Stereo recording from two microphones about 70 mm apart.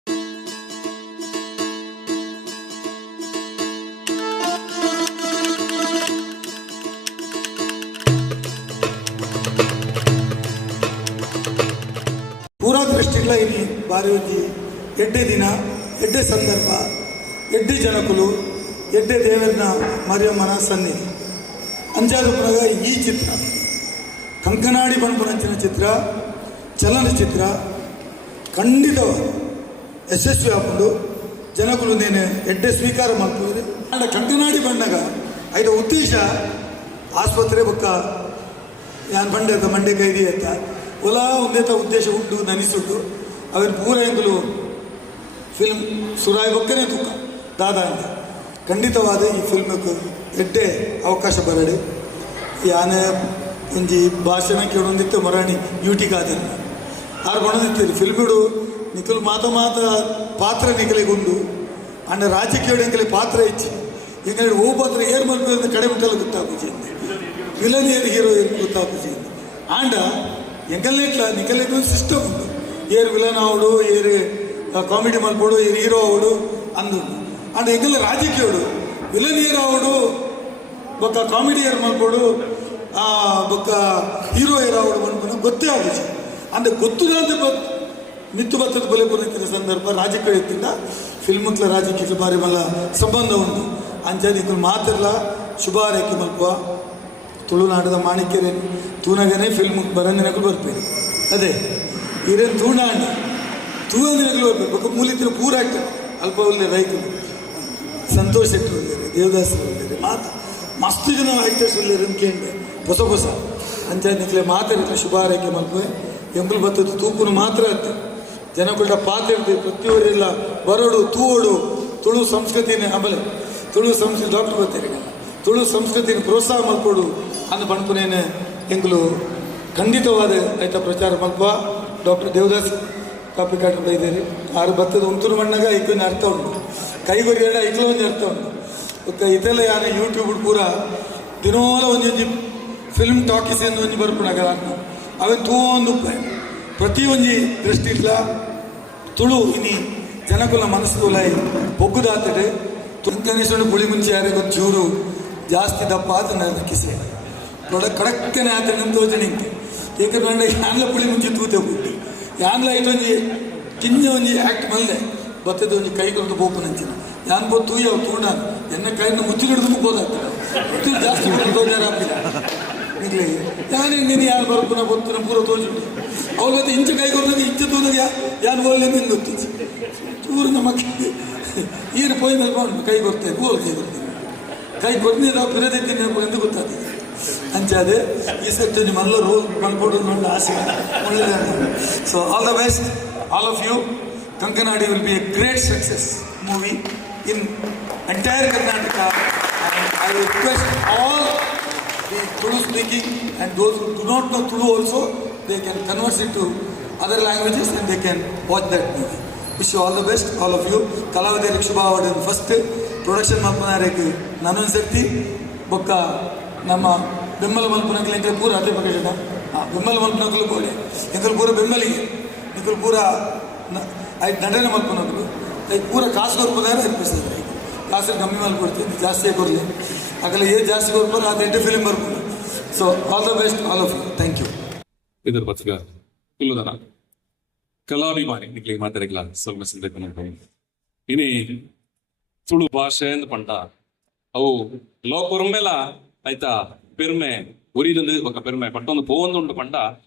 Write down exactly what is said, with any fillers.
ಪೂರಾ ದೃಷ್ಟಿಗಳ ಇಲ್ಲಿ ಬಾರಿಯೋಜಿ ಎಡ್ಡೆ ದಿನ ಎಡ್ಡೆ ಸಂದರ್ಭ ಎಡ್ಡೆ ಜನಕುಲು ಎಡ್ಡೆ ದೇವರನ ಮರಿಯಮ್ಮನ ಸನ್ನಿಧಿ ಅಂಜಾದಪುರದ ಈ ಚಿತ್ರ ಕಂಕನಾಡಿ ಬನ್ಪುನಂಚಿನ ಚಿತ್ರ ಚಲನಚಿತ್ರ ಖಂಡಿತವಾಗಿ ಯಶಸ್ವಿ ಹಾಕೊಂಡು ಜನಕುಲು ನೇನೆ ಎಡ್ಡೆ ಸ್ವೀಕಾರ ಮಾಡ್ತಿದ್ದಾರೆ. ಅಂಡ ಕಂಕನಾಡಿ ಬಂದಾಗ ಐದು ಉದ್ದೇಶ ಆಸ್ಪತ್ರೆ ಬೊಕ್ಕ ನಾನು ಬಂಡೆ ಅಂತ ಮಂಡೆ ಕೈದಿ ಅಂತ ಒಲಾ ಒಂದೇತ ಉದ್ದೇಶ ಉಂಟು ನನಿಸುಂಟು ಅವ್ರ ಪೂರ ಎಂದಲು ಫಿಲ್ಮ್ ಸುರಾಯಿ ಬೊಕ್ಕನೆ ತೂಕ ದಾದಾ ಅಂತ ಖಂಡಿತವಾದ ಈ ಫಿಲ್ಮ್ಗೆ ಎಡ್ಡೆ ಅವಕಾಶ ಬರಡಿ ಯಾನೆ ಒಂಜಿ ಭಾಷಣ ಕೇಳೊಂದಿತ್ತು ಮರಾಣಿ ಯೂಟಿಗೆ ಆದಿಲ್ಲ ಆರು ಬಣದಿತ್ತೀರಿ ಫಿಲ್ಮಿಡು ನಿಖಲು ಮಾತ ಮಾತ ಪಾತ್ರ ನಿಖಲಿಗುಂಡು ಅಂಡ ರಾಜಕೀಯ ಎಂಕಲಿ ಪಾತ್ರ ಹೆಚ್ಚಿ ಎಂಕಲಿ ಓ ಪಾತ್ರ ಏರ್ ಮಲ್ಪದ ಕಡೆ ಬಿಟ್ಟಲ್ಲ ಗೊತ್ತಾಪುಜಿ villain air hero ಗೊತ್ತಾಪುಜಿ and ಎಂಕಲ್ನೆಟ್ಲ ನಿಖಲಿದ್ದು system ಉಂಟು air villain ಅವಡು air comedy ಮಲ್ಪೋಡು air hero ಅವಡು ಅಂದು ಅಂಡ್ ಎಂಕಲ್ಲ ರಾಜಕೀಯಡು ವಿಲನ್ ಹೀರೋ ಅವಡು ಬೊಕ್ಕ ಕಾಮಿಡಿ ಏರ್ ಮಲ್ಪೋಡು ಬೊಕ್ಕ ಹೀರೋ ಏರ್ ಅವಡು ಮನ್ಪುನ ಗೊತ್ತೇ ಆಗುಜಿ ಅಂದ್ರೆ ಗೊತ್ತುದಂತೆ ಮಿತ್ತು ಬತ್ತದ ಬಲೆ ಬರುತ್ತಿರೋ ಸಂದರ್ಭ ರಾಜಕೀಯ ಎತ್ತಿಂದ ಫಿಲ್ಮ್ಕ್ಲ ರಾಜಕೀಯ ಬಾರಿ ಮಲ್ಲ ಸಂಬಂಧ ಉಂಟು ಅಂಚನೆ ಇದು ಮಾತಿರ್ಲ ಶುಭಾರೈಕೆ ಮಲ್ಪುವ ತುಳುನಾಡದ ಮಾಣಿಕ್ಯರೇ ತೂನಗನೇ ಫಿಲ್ಮ್ ಬರಂದಿನಗಳು ಬರ್ಪೇನೆ ಅದೇ ಹಿರೇನು ತೂಣಾಂಡ ತೂವಂದಿನಗಳು ಬರ್ಬೇಕು ಬೊಕ್ಕ ಮೂಲಿತ್ರ ಪೂರ ಆಗ್ತದೆ ಅಲ್ಪ ಒಳ್ಳೆ ರೈತರು ಸಂತೋಷ್ ಶೆಟ್ಟಿ ಒಳ್ಳೆಯರು ದೇವದಾಸರು ಒಳ್ಳೆಯರು ಮಾತು ಮಸ್ತ್ ಜನ ಆ್ಯಕ್ಟರ್ಸ್ ಒಳ್ಳೆಯರು ಅಂತ ಕೇಳಿದೆ ಹೊಸ ಹೊಸ ಅಂಚನಿಕ್ಲೆ ಮಾತಾಡಿದ್ರೆ ಶುಭಾರೈಕೆ ಮಲ್ಪುವೆ ಎಂಬುಲು ಬತ್ತದ್ದು ತೂಪುನು ಮಾತ್ರ ಅತ್ತೆ ಜನಗಳ ಪಾತ್ರ ಇರ್ತದೆ ಪ್ರತಿಯೊಬ್ಬರೆಲ್ಲ ಬರೋಡು ತೂವೋಡು ತುಳು ಸಂಸ್ಕೃತಿನೇ ಆಮೇಲೆ ತುಳು ಸಂಸ್ಕೃತಿ ಡಾಕ್ಟರ್ ಬರ್ತಾರೆ ತುಳು ಸಂಸ್ಕೃತಿನ ಪ್ರೋತ್ಸಾಹ ಮಲ್ಪೋಡು ಅಂದು ಬಣ್ಪುನೇನೆ ಎಂಗ್ಲು ಖಂಡಿತವಾದ ಆಯ್ತಾ ಪ್ರಚಾರ ಮಲ್ಪ ಡಾಕ್ಟರ್ ದೇವದಾಸ್ ಕಾಪಿ ಕಾಟರ್ ಬೈದೇರಿ ಆರು ಬತ್ತದ ಉಂತೂರು ಮಣ್ಣಾಗ ಐಕೊಂದು ಅರ್ಥ ಉಂಟು ಕೈಗೊರಿ ಹೇಳ ಐಕ್ಲ ಒಂದು ಅರ್ಥ ಉಂಟು ಬೊಕ್ಕ ಇದೆಲ್ಲ ಯಾರು ಯೂಟ್ಯೂಬ್ ಪೂರ ದಿನೋಲ ಒಂದೊಂದು ಫಿಲ್ಮ್ ಟಾಕೀಸ್ ಎಂದು ಒಂಜಿ ಬರ್ಪುಣಾಗ ನಾನು ಅವನ್ ತೂವೊಂದು ಪ್ರತಿ ಒಂಜಿ ದೃಷ್ಟಿ ಇಲ್ಲ ತುಳು ಇನಿ ಜನಕುಲ ಮನಸ್ಸು ಲೈ ಬೊಗ್ಗುದಾತಡೆ ತುಂಕನಿಸೋಣ ಪುಳಿ ಮುಂಚೆ ಯಾರಿಗೂ ಚೂರು ಜಾಸ್ತಿ ದಪ್ಪ ಆತ ನನ್ನ ಕಿಸೆ ನೋಡ ಕಡಕ್ಕನೆ ಆತ ನನ್ನ ತೋಜನಿಂಗೆ ಏಕೆಂದ್ರೆ ಯಾನ್ಲ ಪುಳಿ ಮುಂಚೆ ತೂತೆ ಬಿಟ್ಟು ಯಾನ್ಲ ಐಟೊಂಜಿ ಕಿಂಜ ಒಂಜಿ ಆ್ಯಕ್ಟ್ ಮಲ್ಲೆ ಬತ್ತದ ಒಂಜಿ ಕೈ ಕೊಟ್ಟು ಬೋಪನಂಚಿನ ಯಾನ್ ಬೋ ತೂಯ ತೂಣ ಎನ್ನ ಕೈಯಿಂದ ಮುಚ್ಚಿ ಹಿಡಿದು ಬೋದಾಗ್ತದೆ ಮುಚ್ಚಿ ಜಾಸ್ತಿ ತೋಜಾರ ಹಾಕಿಲ್ಲ ಈಗಲೇ ಯಾನೇ ನೀನು ಯಾರು ಬರ್ಪುನ ಬೊತ್ತುನ ಪೂರ ತೋಜುಂಡು ಅವ್ರು ಮತ್ತೆ ಇಂಚೆ ಕೈ ಕೊಡ್ದಾಗ ಇಂಚೆ ತೋದಾಗ ಯಾರು ಒಳ್ಳೆ ನಿಂಗೆ ಗೊತ್ತಿತ್ತು ಚೂರು ನಮಗೆ ಈರು ಪೋಯ್ ಮೇಲೆ ಮಾಡಿ ಕೈ ಕೊಡ್ತೇವೆ ಪೂರ ಕೈ ಕೊಡ್ತೇವೆ ಕೈ ಕೊಡ್ತೀನಿ ನಾವು ಬಿರದಿದ್ದೀನಿ ಎಂದು ಗೊತ್ತಾಗ್ತದೆ ಅಂಚಾದೆ ಈ ಸರ್ತಿ ಮಲ್ಲ ರೋಲ್ ಮಾಡ್ಕೊಡು ನೋಡಿ ಆಸೆ ಒಳ್ಳೆಯ so all the best all of you. Kankanadi will be A great success movie in entire Karnataka and I request all the Tulu speaking and those who do not know Tulu also, they can convert it to other languages and they can watch that movie. Wish you all the best, all of you. Kalavadari Shubha Award first production malpanareke nanu sarti bokka nama bemmala malpanakle entre pura ate pakashada ha bemmala malpanakle bole ekal pura bemmalige ekal pura ay dandana malpanakle ay pura kaas korpudare anpistade ಕಾಸು ಕಮ್ಮಿ ಮಾಡಿ ಕೊಡ್ತೀನಿ ಜಾಸ್ತಿ ಕೊಡಲಿ ಆಗಲ್ಲ ಏನು ಜಾಸ್ತಿ ಕೊಡ್ಬೋದು ಅದು ಎಂಟು ಫಿಲ್ಮ್ ಬರ್ಬೋದು. So all the best all of you. Thank you. ಇದರ ಪತ್ರಿಕ ಇಲ್ಲದನ ಕಲಾಭಿಮಾನಿ ನಿಕ್ಲಿ ಮಾತಾಡಲ್ಲ ಸ್ವಲ್ಪ ಸಂದೇಹ ಇನಿ ತುಳು ಭಾಷೆ ಅಂತ ಪಂಡ ಅವು ಲೋಕರುಂಬೆಲ್ಲ ಆಯ್ತಾ ಪೆರ್ಮೆ ಉರಿದೊಂದು ఒక ಪೆರ್ಮೆ ಪಟ್ಟೊಂದು ಪೋವೊಂದು ಉಂಟು ಪಂಡ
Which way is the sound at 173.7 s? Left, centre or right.
Left.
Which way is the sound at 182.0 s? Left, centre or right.
Left.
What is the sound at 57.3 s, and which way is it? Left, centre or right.
A man's voice, left.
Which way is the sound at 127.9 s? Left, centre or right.
Centre.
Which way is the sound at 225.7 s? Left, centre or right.
Left.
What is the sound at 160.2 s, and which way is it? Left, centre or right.
A man's voice, left.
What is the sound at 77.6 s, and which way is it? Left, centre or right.
A man's voice, left.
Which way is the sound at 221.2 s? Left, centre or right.
Left.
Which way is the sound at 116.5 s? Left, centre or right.
Left.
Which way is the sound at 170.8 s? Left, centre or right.
Left.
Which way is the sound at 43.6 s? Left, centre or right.
Left.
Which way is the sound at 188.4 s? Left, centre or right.
Left.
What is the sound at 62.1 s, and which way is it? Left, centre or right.
A man's voice, left.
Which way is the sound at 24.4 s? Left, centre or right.
Left.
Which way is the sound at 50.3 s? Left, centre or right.
Left.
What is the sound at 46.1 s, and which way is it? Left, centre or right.
A man's voice, left.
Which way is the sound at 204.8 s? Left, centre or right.
Left.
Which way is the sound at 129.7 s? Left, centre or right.
Left.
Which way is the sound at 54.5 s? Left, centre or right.
Left.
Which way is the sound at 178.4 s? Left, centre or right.
Left.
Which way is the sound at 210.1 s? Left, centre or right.
Left.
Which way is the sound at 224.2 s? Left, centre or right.
Left.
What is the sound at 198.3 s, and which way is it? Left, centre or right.
Speech, left.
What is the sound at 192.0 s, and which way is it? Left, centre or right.
Speech, right.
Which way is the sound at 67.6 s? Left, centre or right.
Left.